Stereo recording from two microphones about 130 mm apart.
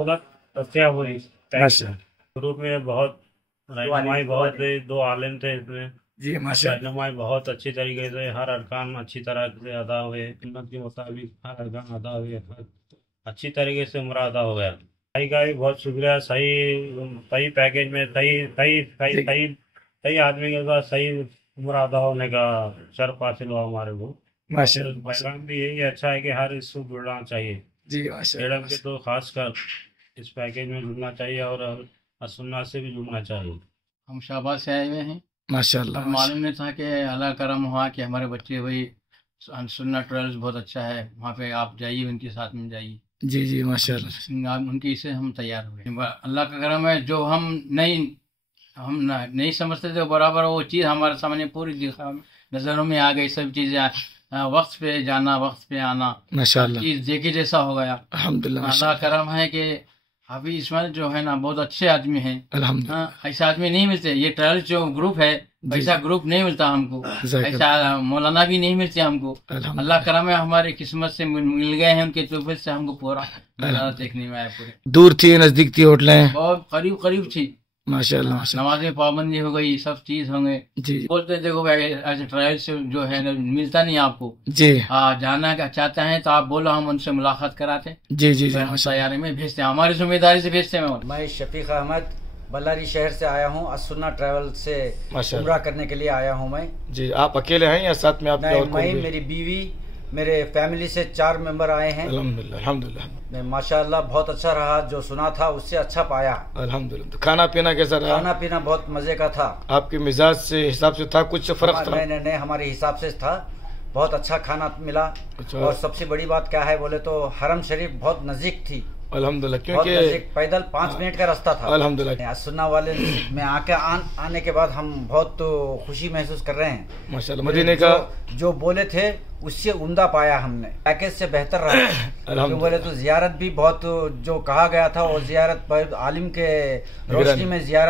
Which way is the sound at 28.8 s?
5° left (ahead or behind).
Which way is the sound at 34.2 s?
5° right (ahead or behind).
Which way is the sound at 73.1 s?
35° right (ahead or behind).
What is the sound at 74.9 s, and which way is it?
Speech, 30° right (ahead or behind).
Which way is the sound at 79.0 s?
Centre (ahead or behind).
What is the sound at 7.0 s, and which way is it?
A man's voice, 10° left (ahead or behind).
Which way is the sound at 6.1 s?
15° right (ahead or behind).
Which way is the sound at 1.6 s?
15° right (ahead or behind).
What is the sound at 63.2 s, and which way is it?
Speech, centre (ahead or behind).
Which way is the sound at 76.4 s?
Centre (ahead or behind).